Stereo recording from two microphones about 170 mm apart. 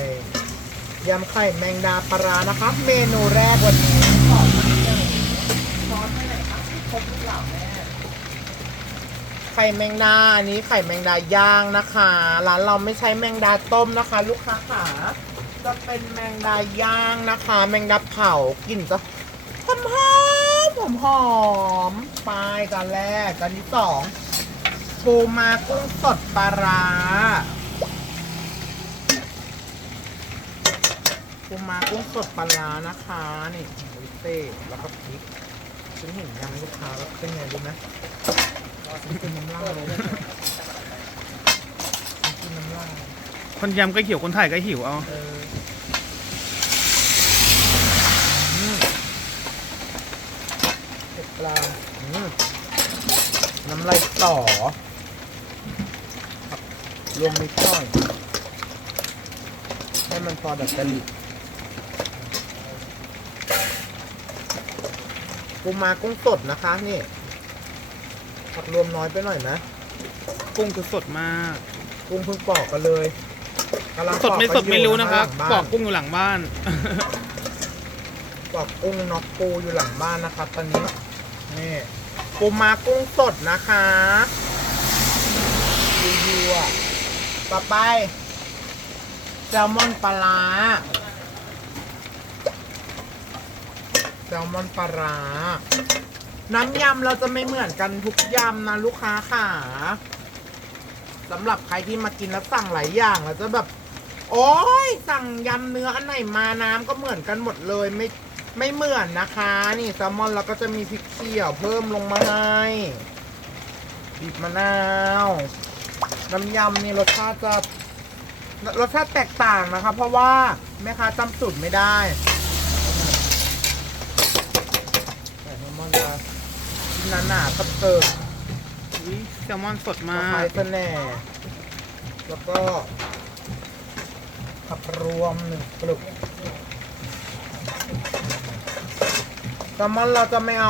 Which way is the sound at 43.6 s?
5° right (ahead or behind).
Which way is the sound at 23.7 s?
10° right (ahead or behind).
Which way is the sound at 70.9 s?
5° left (ahead or behind).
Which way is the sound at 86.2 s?
65° right (ahead or behind).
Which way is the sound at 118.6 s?
15° right (ahead or behind).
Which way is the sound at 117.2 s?
30° right (ahead or behind).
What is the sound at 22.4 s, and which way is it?
Speech, 5° right (ahead or behind).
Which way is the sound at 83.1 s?
10° right (ahead or behind).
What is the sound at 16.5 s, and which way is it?
Speech, 25° right (ahead or behind).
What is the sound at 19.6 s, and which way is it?
Baby cry, 10° right (ahead or behind).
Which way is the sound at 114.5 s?
15° right (ahead or behind).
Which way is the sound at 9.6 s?
30° right (ahead or behind).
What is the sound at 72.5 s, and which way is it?
Speech, 5° right (ahead or behind).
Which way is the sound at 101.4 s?
Centre (ahead or behind).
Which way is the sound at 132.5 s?
20° right (ahead or behind).